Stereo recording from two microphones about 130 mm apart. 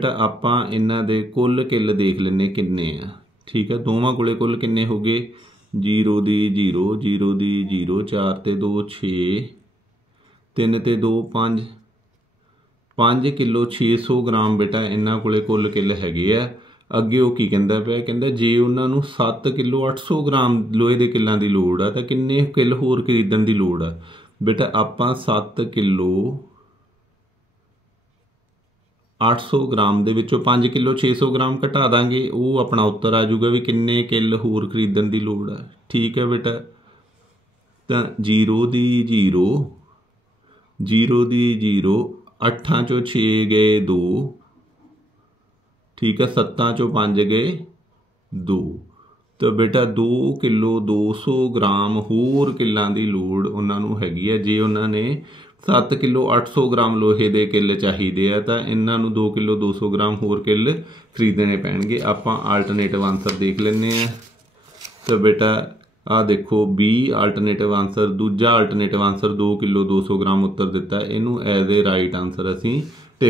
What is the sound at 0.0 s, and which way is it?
Speech, 40° right (ahead or behind).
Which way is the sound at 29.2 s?
40° right (ahead or behind).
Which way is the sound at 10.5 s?
45° right (ahead or behind).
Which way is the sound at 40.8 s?
45° right (ahead or behind).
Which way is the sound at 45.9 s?
40° right (ahead or behind).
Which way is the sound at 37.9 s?
40° right (ahead or behind).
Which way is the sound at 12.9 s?
40° right (ahead or behind).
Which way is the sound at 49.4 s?
40° right (ahead or behind).